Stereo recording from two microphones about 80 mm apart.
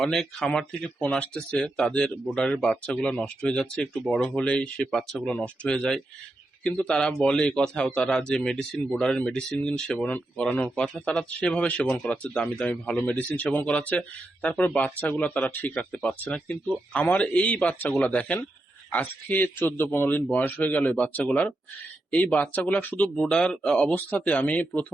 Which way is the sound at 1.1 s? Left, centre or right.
Centre.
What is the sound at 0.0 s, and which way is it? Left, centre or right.
Speech, centre.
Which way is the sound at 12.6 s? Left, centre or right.
Centre.